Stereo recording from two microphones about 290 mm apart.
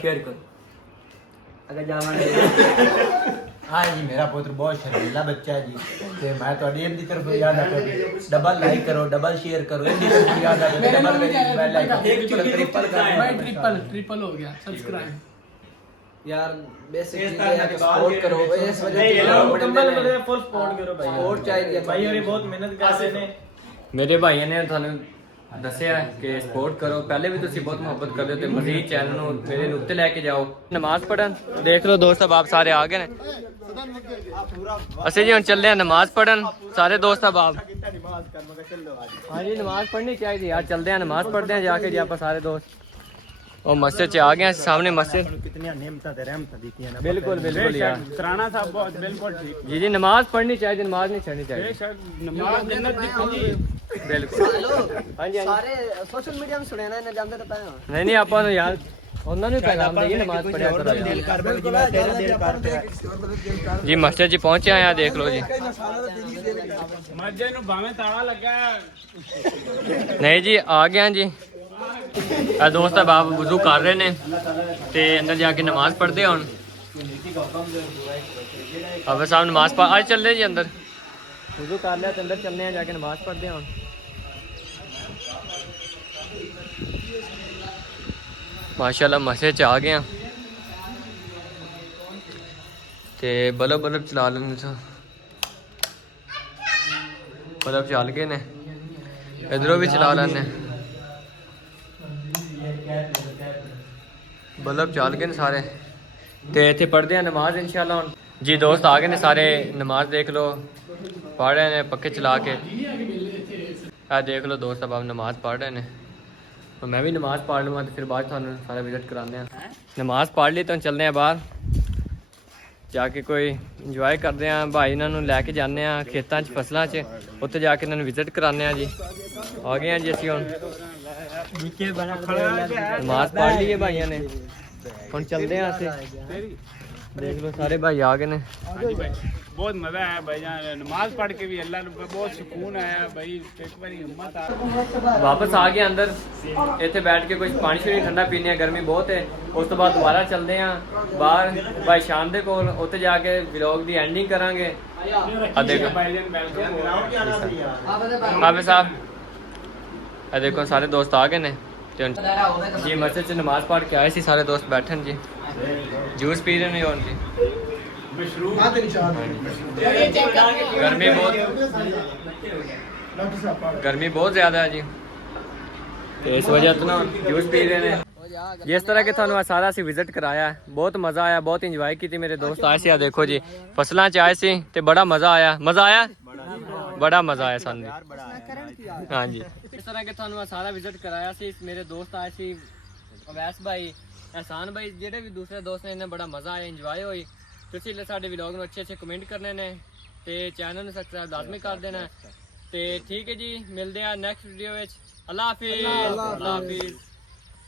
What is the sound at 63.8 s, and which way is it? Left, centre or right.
Speech, centre.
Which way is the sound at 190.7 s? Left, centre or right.
Centre.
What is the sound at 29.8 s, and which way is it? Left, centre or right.
A man's voice, centre.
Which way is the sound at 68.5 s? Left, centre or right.
Centre.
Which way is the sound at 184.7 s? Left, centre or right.
Centre.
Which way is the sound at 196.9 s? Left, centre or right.
Centre.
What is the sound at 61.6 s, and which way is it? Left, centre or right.
Speech, left.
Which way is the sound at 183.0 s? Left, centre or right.
Centre.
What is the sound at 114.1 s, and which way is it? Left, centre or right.
Speech, centre.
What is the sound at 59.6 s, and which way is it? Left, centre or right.
Speech, left.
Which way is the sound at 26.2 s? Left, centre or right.
Centre.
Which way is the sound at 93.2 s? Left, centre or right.
Centre.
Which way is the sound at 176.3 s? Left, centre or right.
Left.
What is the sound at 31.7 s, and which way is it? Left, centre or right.
Speech, centre.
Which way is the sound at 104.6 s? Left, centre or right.
Centre.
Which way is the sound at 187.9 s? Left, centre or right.
Centre.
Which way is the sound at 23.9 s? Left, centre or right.
Centre.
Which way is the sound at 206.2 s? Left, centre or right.
Centre.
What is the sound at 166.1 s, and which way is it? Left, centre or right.
Speech, centre.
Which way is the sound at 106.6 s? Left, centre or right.
Left.